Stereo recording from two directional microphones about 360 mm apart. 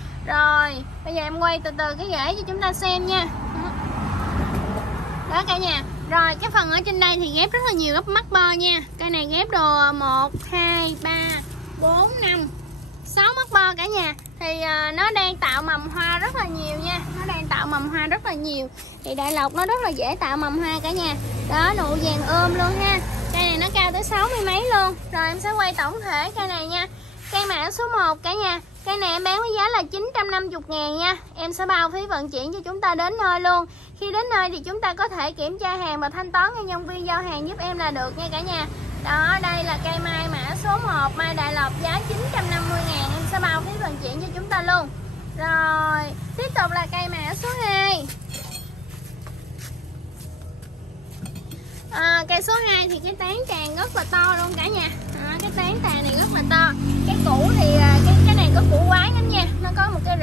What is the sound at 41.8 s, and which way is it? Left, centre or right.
A child's voice, centre.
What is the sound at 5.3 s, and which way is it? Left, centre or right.
A woman's voice, centre.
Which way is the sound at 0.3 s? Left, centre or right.
Centre.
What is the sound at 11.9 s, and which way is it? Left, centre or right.
A child's voice, centre.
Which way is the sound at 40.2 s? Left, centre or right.
Centre.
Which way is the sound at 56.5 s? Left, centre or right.
Centre.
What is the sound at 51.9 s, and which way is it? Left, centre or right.
Speech, centre.